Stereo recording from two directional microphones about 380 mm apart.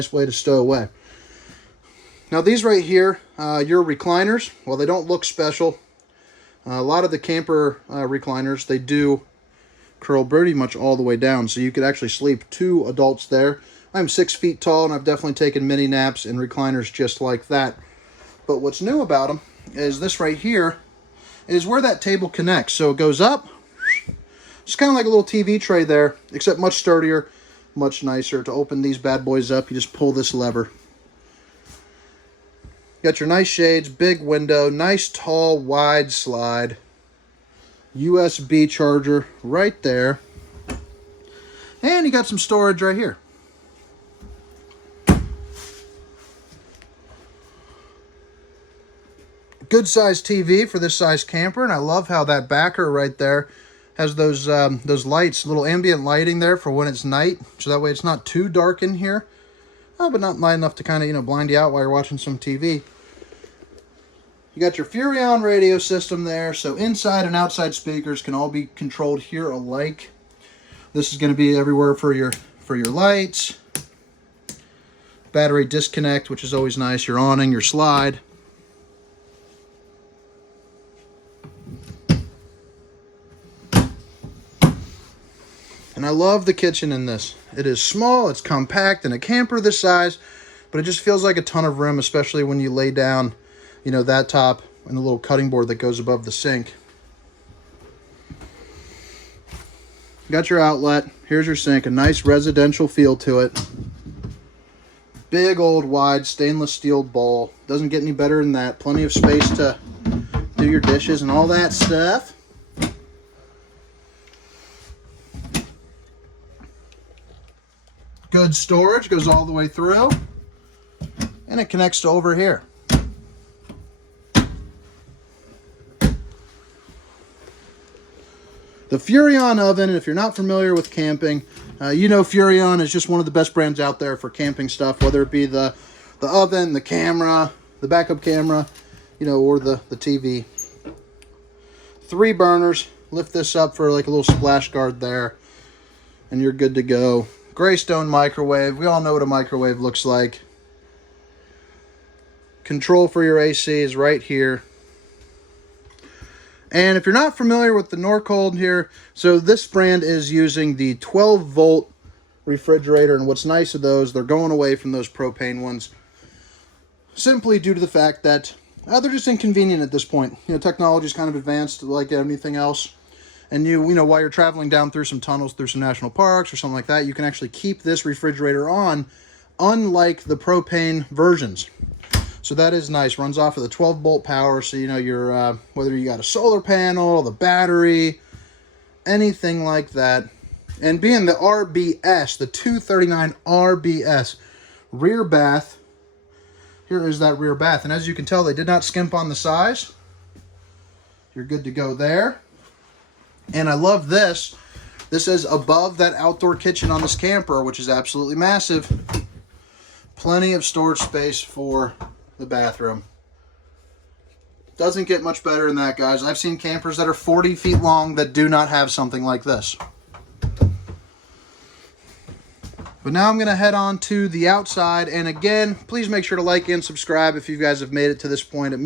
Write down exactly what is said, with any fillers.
nice way to stow away. Now these right here, uh, your recliners, well, they don't look special. Uh, a lot of the camper uh, recliners, they do curl pretty much all the way down, so you could actually sleep two adults there. I'm six feet tall, and I've definitely taken mini naps in recliners just like that. But what's new about them is this right here is where that table connects. So it goes up. It's kind of like a little T V tray there, except much sturdier, much nicer. To open these bad boys up, you just pull this lever. Got your nice shades, big window, nice tall wide slide, U S B charger right there, and you got some storage right here. Good size T V for this size camper, and I love how that backer right there has those um, those lights, little ambient lighting there for when it's night, so that way it's not too dark in here. Oh, but not light enough to kind of, you know, blind you out while you're watching some T V. You got your Furrion radio system there, so inside and outside speakers can all be controlled here alike. This is going to be everywhere for your for your lights. Battery disconnect, which is always nice. Your awning, your slide. And I love the kitchen in this. It is small, it's compact, and a camper this size, but it just feels like a ton of room, especially when you lay down, you know, that top and the little cutting board that goes above the sink. You got your outlet. Here's your sink. A nice residential feel to it. Big old wide stainless steel bowl. Doesn't get any better than that. Plenty of space to do your dishes and all that stuff. Good storage, goes all the way through, and it connects to over here. The Furrion oven, if you're not familiar with camping, uh, you know Furrion is just one of the best brands out there for camping stuff, whether it be the, the oven, the camera, the backup camera, you know, or the, the T V. Three burners, lift this up for like a little splash guard there, and you're good to go. Greystone microwave. We all know what a microwave looks like. Control for your A C is right here. And if you're not familiar with the Norcold here, so this brand is using the twelve volt refrigerator, and what's nice of those, they're going away from those propane ones simply due to the fact that uh, they're just inconvenient at this point. You know, technology's kind of advanced like anything else. And you, you know, while you're traveling down through some tunnels, through some national parks or something like that, you can actually keep this refrigerator on, unlike the propane versions. So that is nice. Runs off of the twelve volt power, so you know your uh, whether you got a solar panel, the battery, anything like that. And being the R B S, the two thirty-nine R B S rear bath. Here is that rear bath, and as you can tell, they did not skimp on the size. You're good to go there. And I love this. This is above that outdoor kitchen on this camper, which is absolutely massive. Plenty of storage space for the bathroom. Doesn't get much better than that, guys. I've seen campers that are forty feet long that do not have something like this. But now I'm going to head on to the outside. And again, please make sure to like and subscribe if you guys have made it to this point. It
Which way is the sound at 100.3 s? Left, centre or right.
Centre.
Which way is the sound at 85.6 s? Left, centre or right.
Centre.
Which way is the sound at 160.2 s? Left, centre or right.
Centre.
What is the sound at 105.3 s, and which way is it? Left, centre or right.
Speech, centre.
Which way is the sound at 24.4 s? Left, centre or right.
Centre.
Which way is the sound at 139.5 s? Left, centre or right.
Centre.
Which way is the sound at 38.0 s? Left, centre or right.
Centre.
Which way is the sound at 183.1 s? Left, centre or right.
Centre.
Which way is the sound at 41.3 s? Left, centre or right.
Centre.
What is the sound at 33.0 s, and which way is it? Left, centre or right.
Speech, centre.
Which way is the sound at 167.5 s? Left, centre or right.
Centre.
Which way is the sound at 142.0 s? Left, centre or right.
Centre.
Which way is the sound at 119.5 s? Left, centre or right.
Left.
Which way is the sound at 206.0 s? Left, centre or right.
Centre.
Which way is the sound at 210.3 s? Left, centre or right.
Centre.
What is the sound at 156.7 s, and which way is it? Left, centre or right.
Speech, centre.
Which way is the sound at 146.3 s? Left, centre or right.
Centre.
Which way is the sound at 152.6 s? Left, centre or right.
Centre.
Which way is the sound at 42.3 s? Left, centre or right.
Centre.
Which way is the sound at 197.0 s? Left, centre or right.
Centre.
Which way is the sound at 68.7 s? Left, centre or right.
Centre.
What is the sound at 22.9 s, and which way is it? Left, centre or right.
Speech, centre.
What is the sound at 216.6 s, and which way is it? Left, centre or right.
Speech, centre.